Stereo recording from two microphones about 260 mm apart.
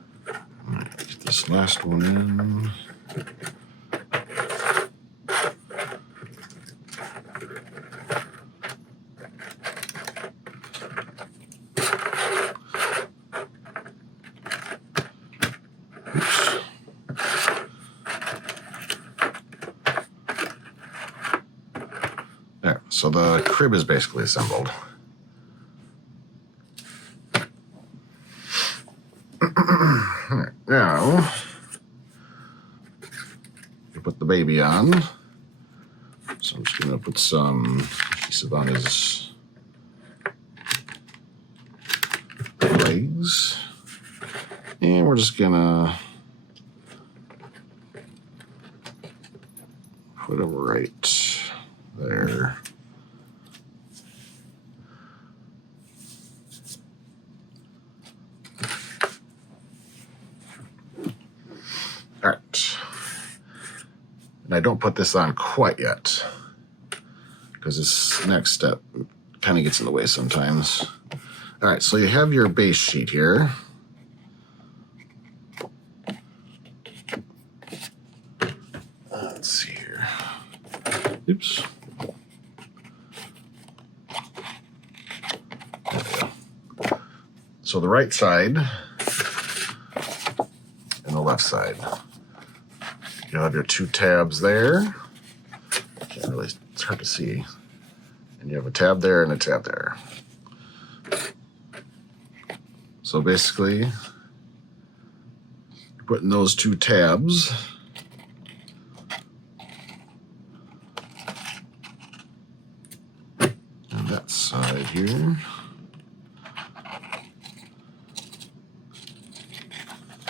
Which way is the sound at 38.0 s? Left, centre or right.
Centre.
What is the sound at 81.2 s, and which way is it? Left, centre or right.
Speech, centre.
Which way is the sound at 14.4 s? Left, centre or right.
Centre.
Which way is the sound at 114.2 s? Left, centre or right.
Right.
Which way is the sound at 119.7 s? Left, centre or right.
Centre.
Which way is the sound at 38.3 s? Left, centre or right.
Centre.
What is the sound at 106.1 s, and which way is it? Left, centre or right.
Speech, centre.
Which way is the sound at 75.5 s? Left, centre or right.
Centre.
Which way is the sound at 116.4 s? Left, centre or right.
Centre.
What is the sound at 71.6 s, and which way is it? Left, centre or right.
Speech, centre.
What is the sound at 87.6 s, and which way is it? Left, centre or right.
Speech, centre.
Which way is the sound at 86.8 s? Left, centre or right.
Centre.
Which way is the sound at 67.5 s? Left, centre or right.
Centre.